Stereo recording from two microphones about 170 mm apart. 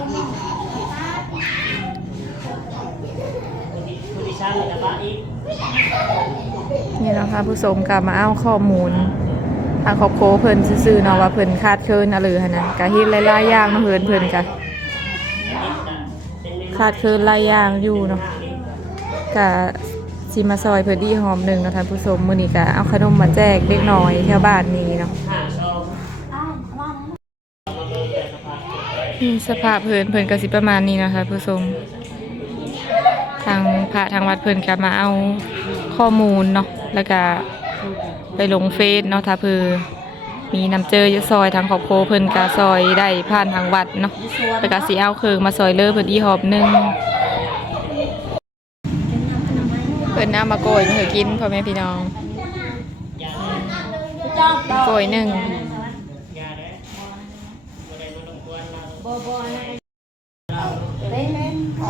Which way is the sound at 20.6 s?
20° right (ahead or behind).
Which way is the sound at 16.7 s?
25° right (ahead or behind).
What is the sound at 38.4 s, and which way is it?
A woman's voice, centre (ahead or behind).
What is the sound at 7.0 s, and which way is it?
A woman's voice, 15° right (ahead or behind).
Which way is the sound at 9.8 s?
15° right (ahead or behind).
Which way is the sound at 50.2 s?
5° left (ahead or behind).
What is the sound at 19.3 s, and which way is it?
A woman's voice, 20° right (ahead or behind).